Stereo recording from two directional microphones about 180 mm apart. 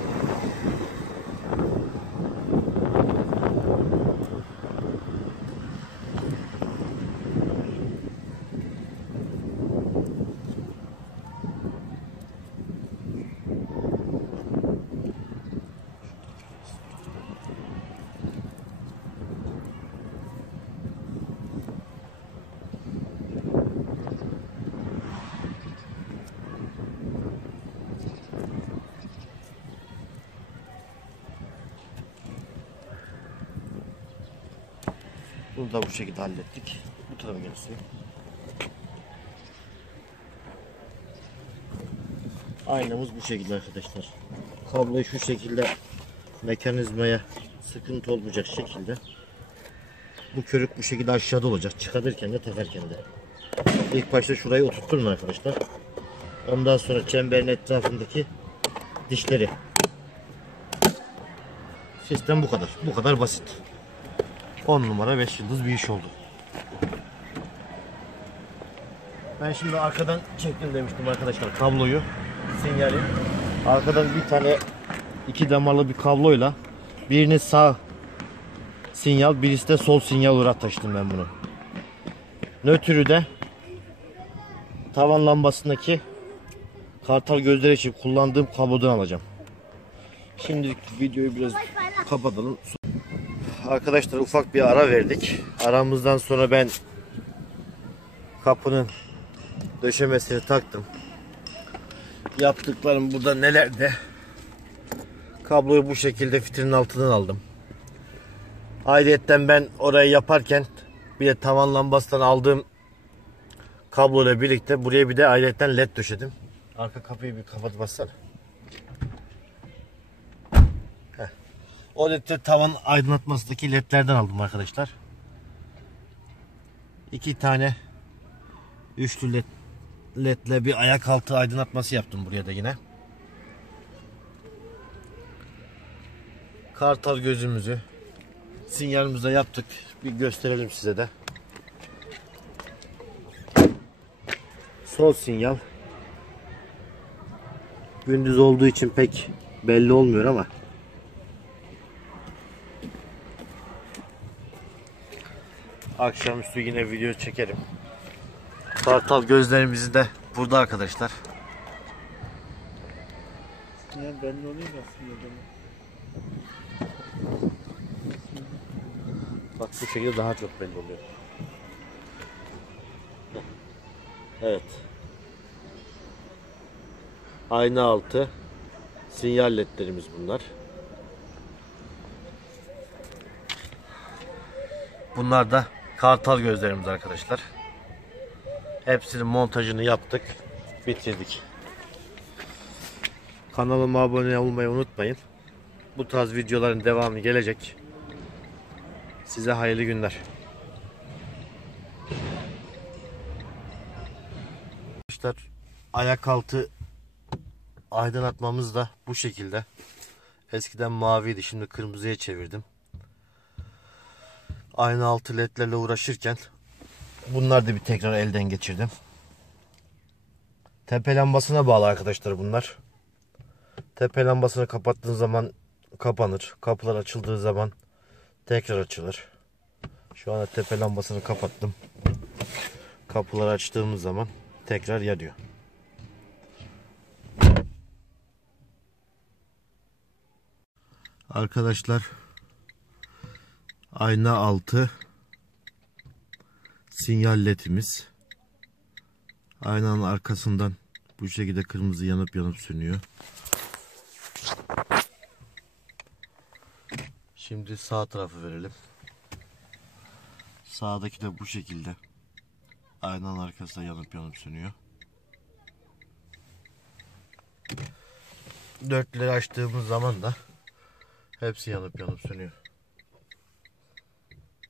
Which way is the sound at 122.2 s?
45° right (ahead or behind).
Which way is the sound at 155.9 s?
10° right (ahead or behind).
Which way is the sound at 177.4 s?
30° left (ahead or behind).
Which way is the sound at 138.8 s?
45° right (ahead or behind).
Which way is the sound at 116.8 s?
30° right (ahead or behind).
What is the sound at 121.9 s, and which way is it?
Speech, 30° right (ahead or behind).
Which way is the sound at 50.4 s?
15° right (ahead or behind).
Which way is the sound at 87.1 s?
30° right (ahead or behind).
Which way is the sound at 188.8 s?
5° right (ahead or behind).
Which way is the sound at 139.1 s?
35° right (ahead or behind).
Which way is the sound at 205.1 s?
10° right (ahead or behind).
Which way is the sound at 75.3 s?
30° right (ahead or behind).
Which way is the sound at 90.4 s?
35° right (ahead or behind).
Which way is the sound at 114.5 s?
15° right (ahead or behind).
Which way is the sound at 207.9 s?
10° right (ahead or behind).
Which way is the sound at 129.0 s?
40° right (ahead or behind).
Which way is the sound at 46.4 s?
10° right (ahead or behind).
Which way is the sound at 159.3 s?
10° left (ahead or behind).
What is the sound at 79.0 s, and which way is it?
Speech, 30° right (ahead or behind).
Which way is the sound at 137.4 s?
25° right (ahead or behind).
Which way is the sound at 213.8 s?
15° right (ahead or behind).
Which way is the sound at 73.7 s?
20° right (ahead or behind).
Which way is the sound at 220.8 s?
5° left (ahead or behind).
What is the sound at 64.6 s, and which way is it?
Speech, 20° right (ahead or behind).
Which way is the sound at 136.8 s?
35° right (ahead or behind).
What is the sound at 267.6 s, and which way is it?
Power windows, 55° right (ahead or behind).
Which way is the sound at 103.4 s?
15° right (ahead or behind).